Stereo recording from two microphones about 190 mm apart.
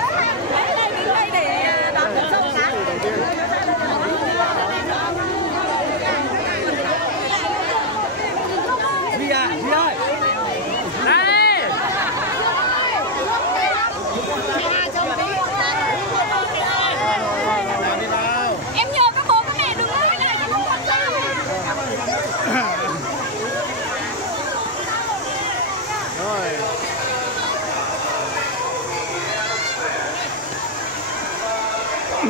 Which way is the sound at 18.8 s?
30° right (ahead or behind).